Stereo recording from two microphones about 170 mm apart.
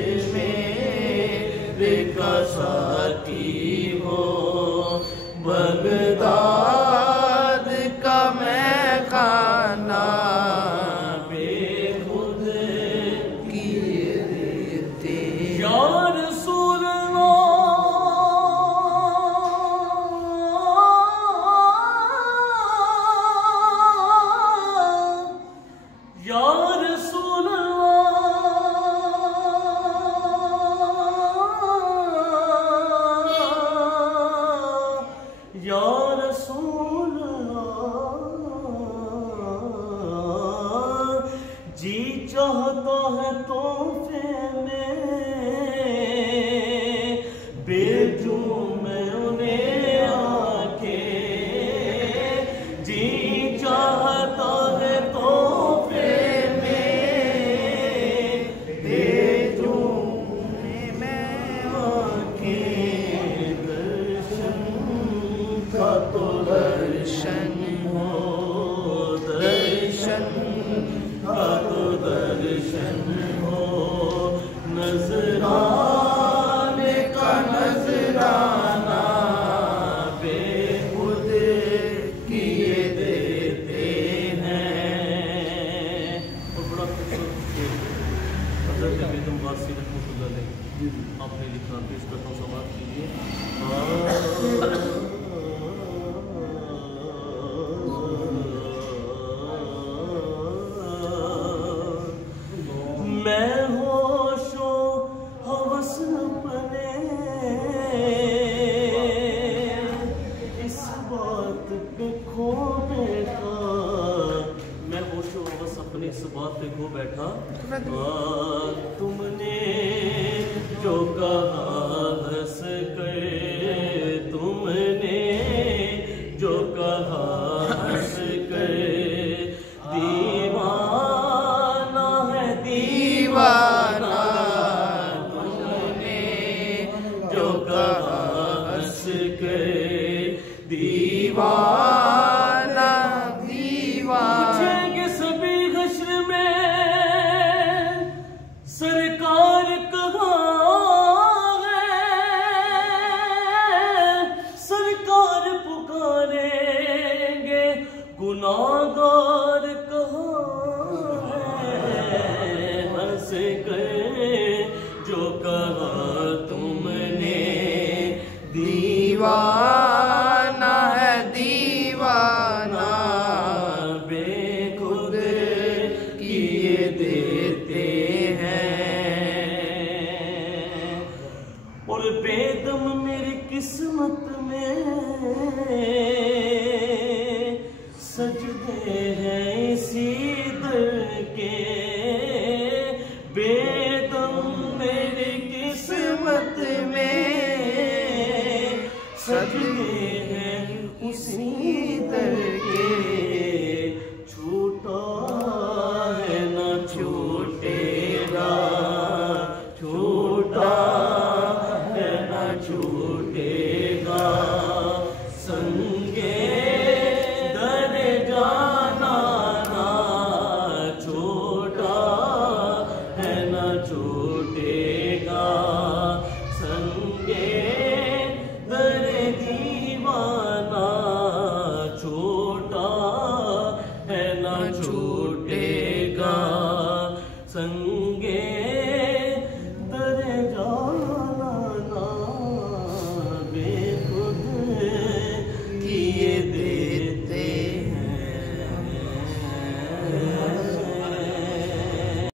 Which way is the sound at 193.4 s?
10° left (ahead or behind).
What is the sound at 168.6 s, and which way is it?
Mantra, 10° left (ahead or behind).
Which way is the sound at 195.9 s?
10° left (ahead or behind).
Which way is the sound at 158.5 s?
15° left (ahead or behind).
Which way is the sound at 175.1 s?
10° left (ahead or behind).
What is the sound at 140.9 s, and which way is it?
Chant, 10° left (ahead or behind).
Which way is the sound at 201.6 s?
10° left (ahead or behind).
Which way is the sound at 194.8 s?
10° left (ahead or behind).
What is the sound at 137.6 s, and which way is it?
Chant, 5° left (ahead or behind).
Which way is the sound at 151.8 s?
10° left (ahead or behind).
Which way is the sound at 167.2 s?
10° left (ahead or behind).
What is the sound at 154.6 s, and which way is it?
Music, 15° left (ahead or behind).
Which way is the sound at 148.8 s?
15° left (ahead or behind).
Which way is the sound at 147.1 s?
10° left (ahead or behind).